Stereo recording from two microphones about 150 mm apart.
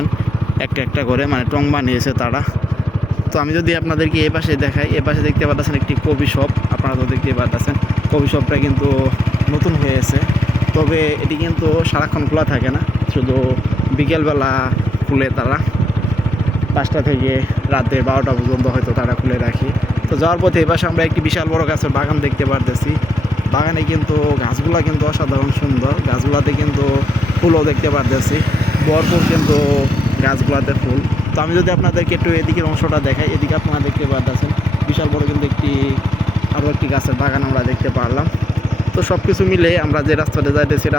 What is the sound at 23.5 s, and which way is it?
Speech, 25° left (ahead or behind).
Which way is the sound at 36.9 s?
30° left (ahead or behind).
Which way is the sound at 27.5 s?
25° left (ahead or behind).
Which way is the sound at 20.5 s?
Centre (ahead or behind).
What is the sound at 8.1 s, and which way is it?
Speech, 15° left (ahead or behind).